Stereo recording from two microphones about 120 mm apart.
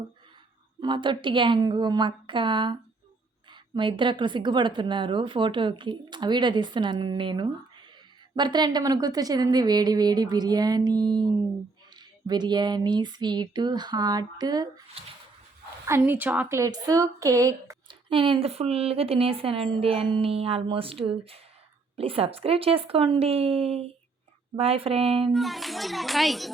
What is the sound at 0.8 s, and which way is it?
A woman's voice, 40° right (ahead or behind).